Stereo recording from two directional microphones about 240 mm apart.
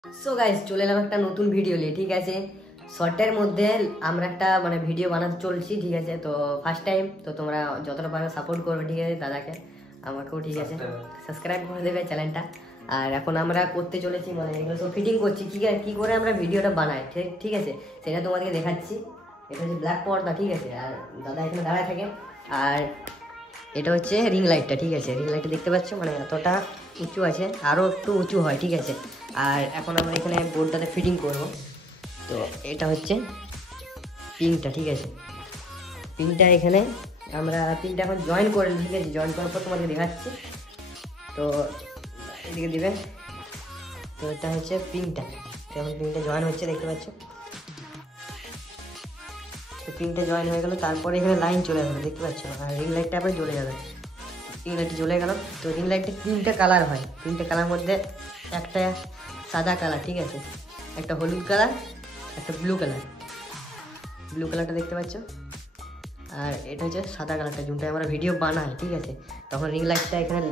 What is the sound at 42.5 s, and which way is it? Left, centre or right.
Speech, centre.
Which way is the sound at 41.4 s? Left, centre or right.
Centre.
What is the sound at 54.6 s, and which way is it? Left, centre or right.
Speech, centre.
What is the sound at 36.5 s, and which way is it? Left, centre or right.
A woman's voice, left.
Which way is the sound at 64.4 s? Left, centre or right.
Centre.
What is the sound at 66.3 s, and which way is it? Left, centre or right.
Speech, centre.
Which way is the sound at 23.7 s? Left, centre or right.
Centre.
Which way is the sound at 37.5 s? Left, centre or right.
Centre.